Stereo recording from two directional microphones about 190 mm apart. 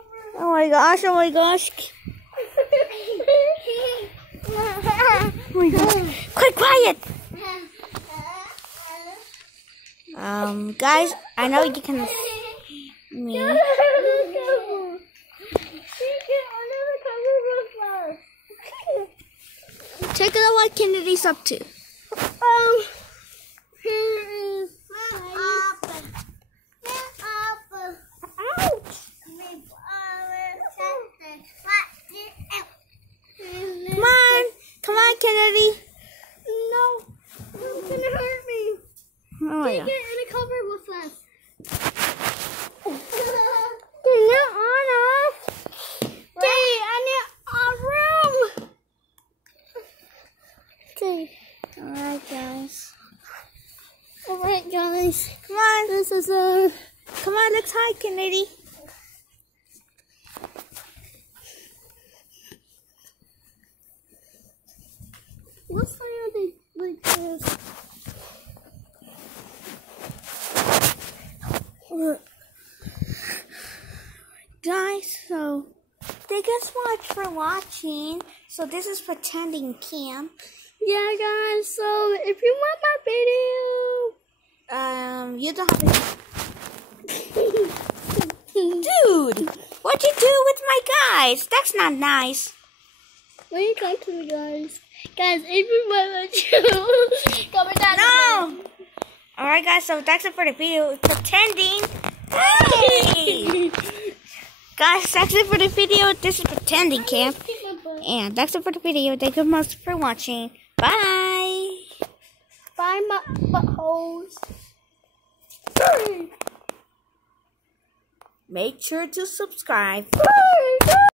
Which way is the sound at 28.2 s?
25° right (ahead or behind).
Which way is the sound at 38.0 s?
35° left (ahead or behind).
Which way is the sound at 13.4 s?
40° left (ahead or behind).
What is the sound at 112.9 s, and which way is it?
Speech, 5° left (ahead or behind).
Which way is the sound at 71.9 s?
20° right (ahead or behind).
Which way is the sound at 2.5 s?
55° left (ahead or behind).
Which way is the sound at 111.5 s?
25° right (ahead or behind).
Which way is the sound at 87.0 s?
40° left (ahead or behind).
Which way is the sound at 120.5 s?
10° left (ahead or behind).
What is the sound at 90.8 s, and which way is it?
Speech, 5° right (ahead or behind).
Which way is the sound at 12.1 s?
10° left (ahead or behind).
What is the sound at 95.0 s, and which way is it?
A child's voice, 5° left (ahead or behind).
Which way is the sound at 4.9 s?
15° left (ahead or behind).